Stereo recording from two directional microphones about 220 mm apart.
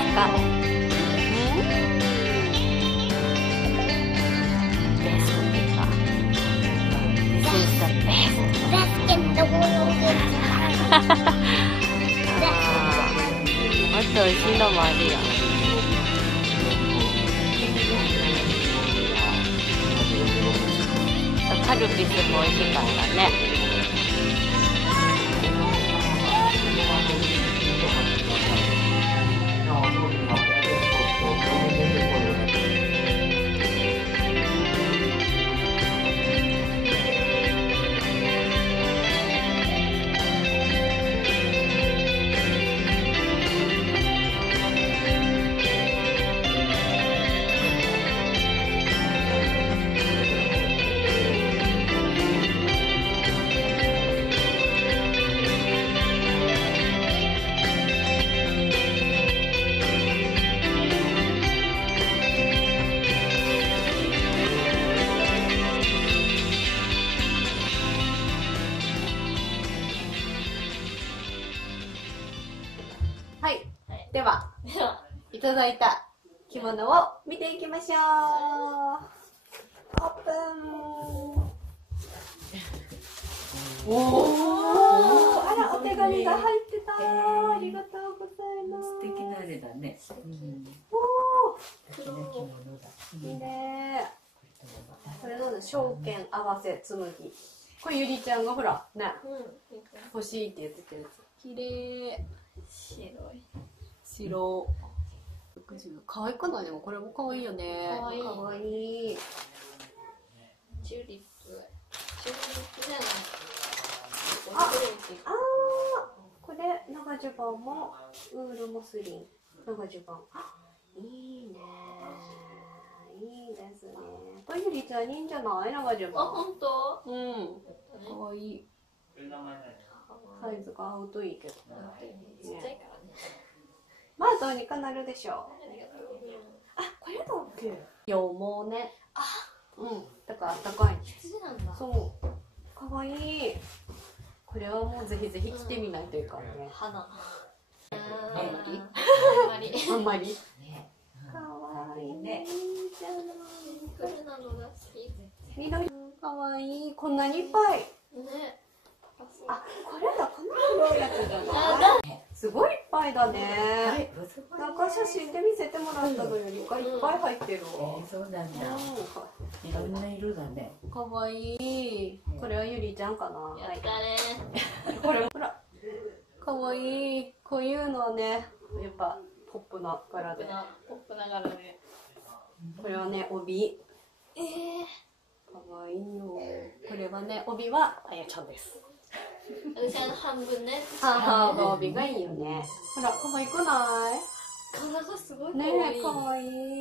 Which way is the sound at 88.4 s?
20° right (ahead or behind).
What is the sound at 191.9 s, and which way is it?
Speech, 20° right (ahead or behind).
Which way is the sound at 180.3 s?
25° left (ahead or behind).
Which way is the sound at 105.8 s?
20° right (ahead or behind).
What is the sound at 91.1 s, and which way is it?
Cat, centre (ahead or behind).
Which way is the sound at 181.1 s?
30° left (ahead or behind).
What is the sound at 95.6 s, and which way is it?
Speech, 10° right (ahead or behind).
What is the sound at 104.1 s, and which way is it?
Speech, 20° right (ahead or behind).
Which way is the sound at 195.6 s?
15° right (ahead or behind).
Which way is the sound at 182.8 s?
20° right (ahead or behind).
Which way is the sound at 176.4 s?
20° right (ahead or behind).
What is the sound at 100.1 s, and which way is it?
Speech, 15° right (ahead or behind).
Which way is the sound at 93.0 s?
10° right (ahead or behind).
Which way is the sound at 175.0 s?
25° right (ahead or behind).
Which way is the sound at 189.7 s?
30° left (ahead or behind).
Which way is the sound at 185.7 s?
20° right (ahead or behind).